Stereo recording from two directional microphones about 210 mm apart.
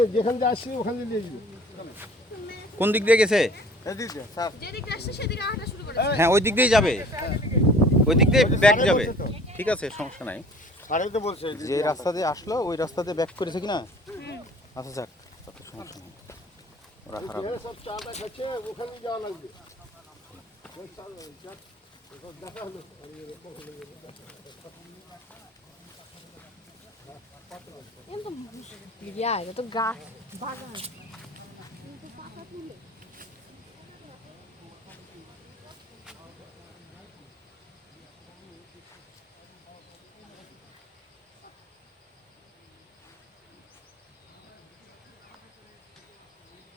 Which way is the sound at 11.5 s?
15° left (ahead or behind).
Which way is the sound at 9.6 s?
5° left (ahead or behind).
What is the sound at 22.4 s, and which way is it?
Speech, 15° left (ahead or behind).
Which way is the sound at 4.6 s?
50° left (ahead or behind).